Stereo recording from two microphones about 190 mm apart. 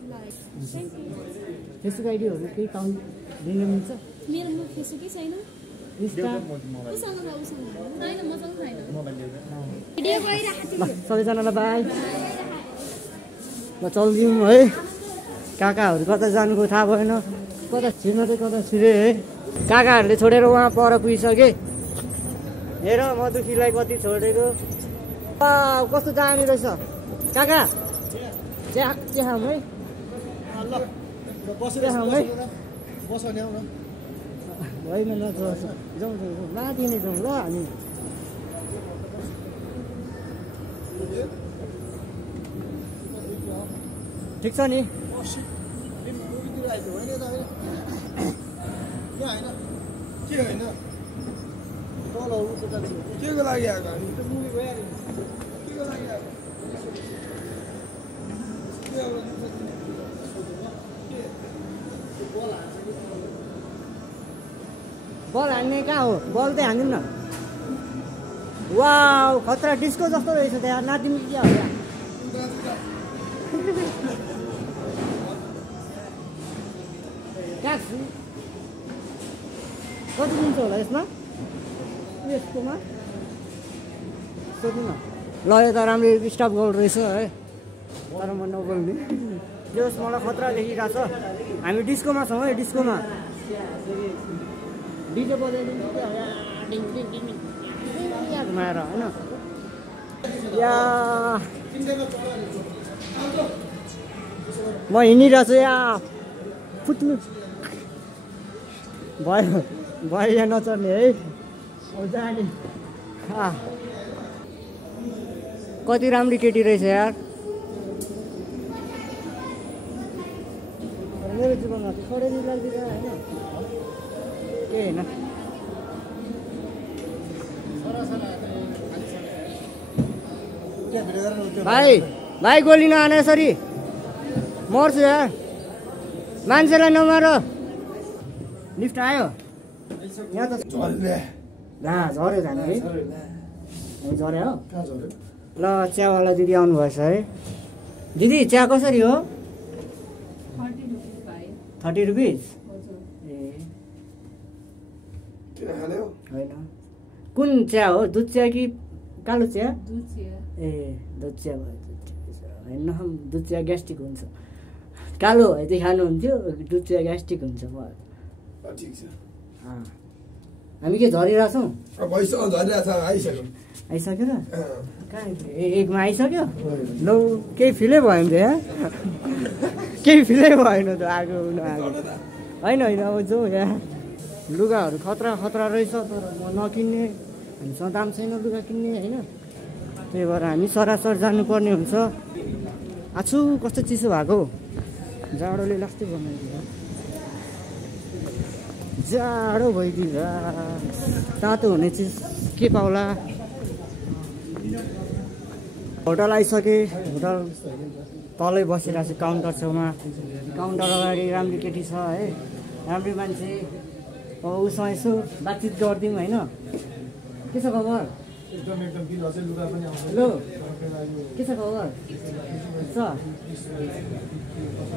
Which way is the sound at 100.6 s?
15° right (ahead or behind).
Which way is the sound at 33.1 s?
50° left (ahead or behind).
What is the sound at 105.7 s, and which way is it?
Speech, 15° right (ahead or behind).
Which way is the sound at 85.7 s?
5° right (ahead or behind).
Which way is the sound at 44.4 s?
15° right (ahead or behind).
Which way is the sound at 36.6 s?
20° right (ahead or behind).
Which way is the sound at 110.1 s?
Centre (ahead or behind).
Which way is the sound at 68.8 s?
10° right (ahead or behind).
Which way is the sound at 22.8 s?
Centre (ahead or behind).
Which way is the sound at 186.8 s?
20° left (ahead or behind).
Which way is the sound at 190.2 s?
5° right (ahead or behind).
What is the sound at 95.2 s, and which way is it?
Speech, 25° right (ahead or behind).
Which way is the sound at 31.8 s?
20° right (ahead or behind).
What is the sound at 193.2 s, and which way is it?
Speech, centre (ahead or behind).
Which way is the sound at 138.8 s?
10° right (ahead or behind).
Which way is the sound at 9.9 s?
35° left (ahead or behind).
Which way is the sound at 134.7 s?
Centre (ahead or behind).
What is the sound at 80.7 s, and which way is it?
Speech, 20° right (ahead or behind).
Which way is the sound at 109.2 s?
15° left (ahead or behind).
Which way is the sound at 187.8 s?
15° right (ahead or behind).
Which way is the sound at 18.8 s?
Centre (ahead or behind).